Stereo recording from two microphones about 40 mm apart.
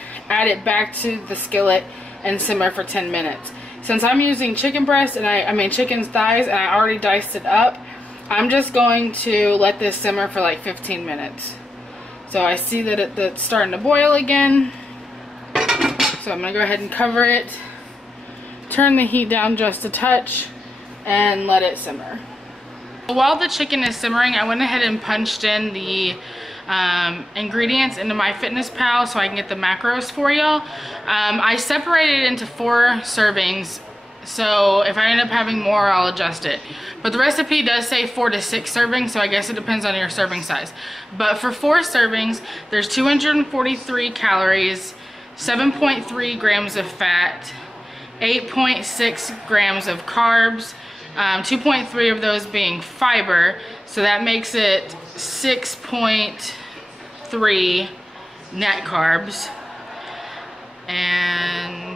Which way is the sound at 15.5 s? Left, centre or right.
Centre.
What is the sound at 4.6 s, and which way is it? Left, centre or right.
A woman's voice, centre.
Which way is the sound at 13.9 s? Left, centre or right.
Left.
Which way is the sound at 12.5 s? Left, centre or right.
Left.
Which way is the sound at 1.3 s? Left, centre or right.
Left.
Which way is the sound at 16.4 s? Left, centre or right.
Left.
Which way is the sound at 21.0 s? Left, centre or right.
Left.